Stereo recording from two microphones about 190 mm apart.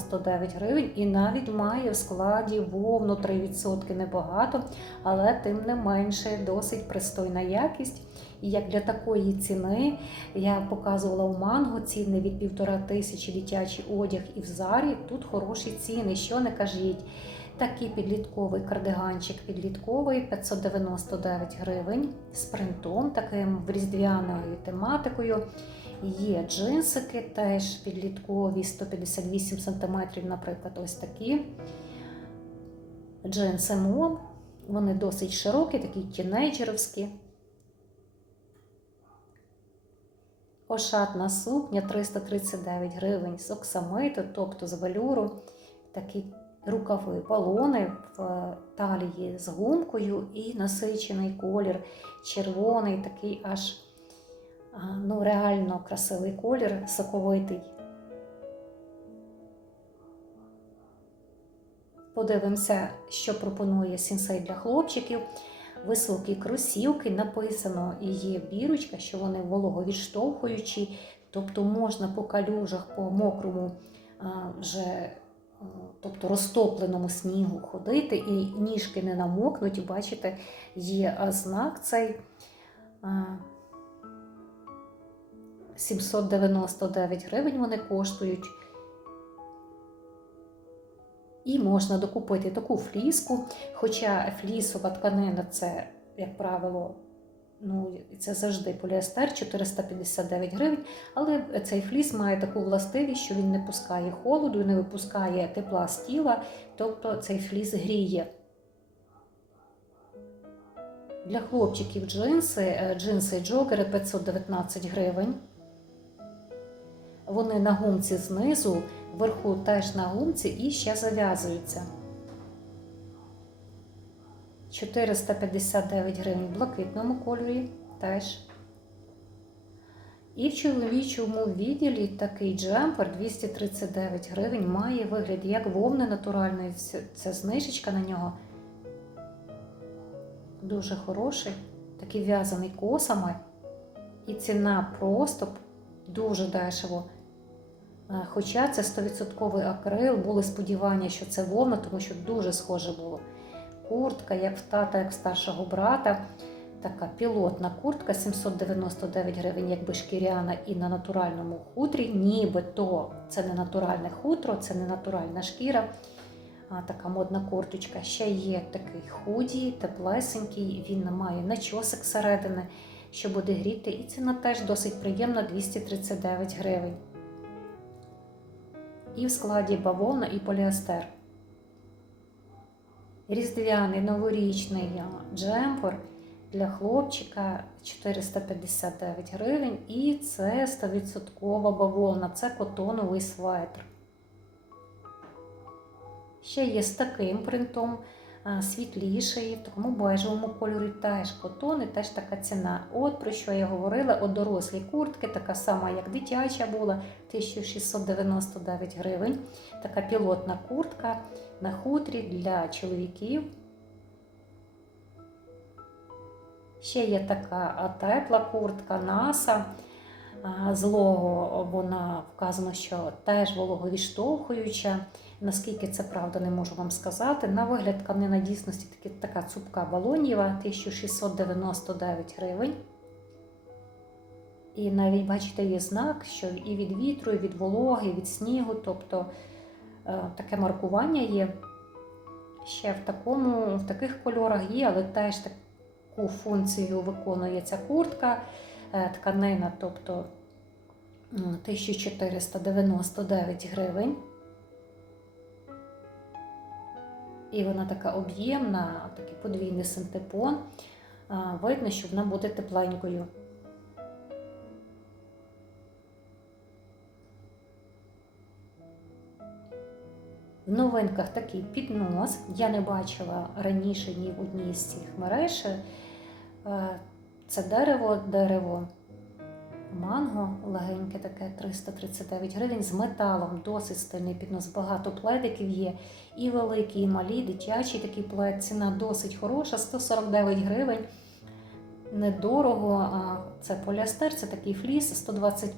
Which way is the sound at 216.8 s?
20° left (ahead or behind).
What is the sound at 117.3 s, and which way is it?
A woman's voice, 25° left (ahead or behind).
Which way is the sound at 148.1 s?
20° left (ahead or behind).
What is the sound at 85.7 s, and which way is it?
Speech, 20° left (ahead or behind).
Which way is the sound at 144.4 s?
20° left (ahead or behind).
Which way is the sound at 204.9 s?
25° left (ahead or behind).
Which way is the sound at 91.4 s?
20° left (ahead or behind).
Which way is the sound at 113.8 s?
25° left (ahead or behind).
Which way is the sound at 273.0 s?
25° left (ahead or behind).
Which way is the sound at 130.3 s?
20° left (ahead or behind).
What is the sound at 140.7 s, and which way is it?
Speech, 20° left (ahead or behind).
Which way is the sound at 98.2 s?
25° left (ahead or behind).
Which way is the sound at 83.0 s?
20° left (ahead or behind).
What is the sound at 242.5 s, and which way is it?
A woman's voice, 20° left (ahead or behind).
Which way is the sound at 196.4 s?
20° left (ahead or behind).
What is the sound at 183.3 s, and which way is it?
Speech, 20° left (ahead or behind).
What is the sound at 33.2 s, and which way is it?
A woman's voice, 20° left (ahead or behind).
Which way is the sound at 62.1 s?
20° left (ahead or behind).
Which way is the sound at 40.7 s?
20° left (ahead or behind).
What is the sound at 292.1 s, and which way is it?
A woman's voice, 25° left (ahead or behind).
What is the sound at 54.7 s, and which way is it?
A woman's voice, 20° left (ahead or behind).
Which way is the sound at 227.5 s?
25° left (ahead or behind).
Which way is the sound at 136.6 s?
25° left (ahead or behind).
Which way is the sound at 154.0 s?
20° left (ahead or behind).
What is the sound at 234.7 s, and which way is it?
A woman's voice, 25° left (ahead or behind).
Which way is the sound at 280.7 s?
25° left (ahead or behind).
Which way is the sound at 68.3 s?
20° left (ahead or behind).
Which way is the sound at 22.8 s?
20° left (ahead or behind).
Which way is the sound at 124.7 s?
20° left (ahead or behind).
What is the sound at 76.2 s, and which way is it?
Speech, 25° left (ahead or behind).